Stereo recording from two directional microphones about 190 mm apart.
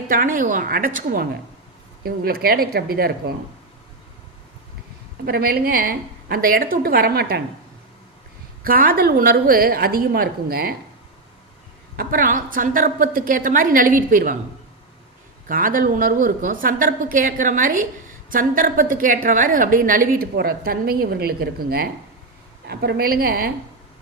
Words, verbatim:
தானே அடைச்சிக்குவாங்க. இவங்கள கேரக்டர் அப்படி தான் இருக்கும். அப்புறமேலுங்க அந்த இடத்த விட்டு வரமாட்டாங்க. காதல் உணர்வு அதிகமாக இருக்குங்க. அப்புறம் சந்தர்ப்பத்துக்கு ஏற்ற மாதிரி நழுவிட்டு போயிடுவாங்க. காதல் உணர்வும் இருக்கும், சந்தர்ப்பம் கேட்குற மாதிரி சந்தர்ப்பத்துக்கு ஏற்றவாறு அப்படியே நழுவிட்டு போகிற தன்மையும் இவங்களுக்கு இருக்குங்க. அப்புறமேலுங்க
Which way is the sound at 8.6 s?
50° right (ahead or behind).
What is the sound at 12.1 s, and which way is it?
A woman's voice, 45° right (ahead or behind).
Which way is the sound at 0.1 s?
45° right (ahead or behind).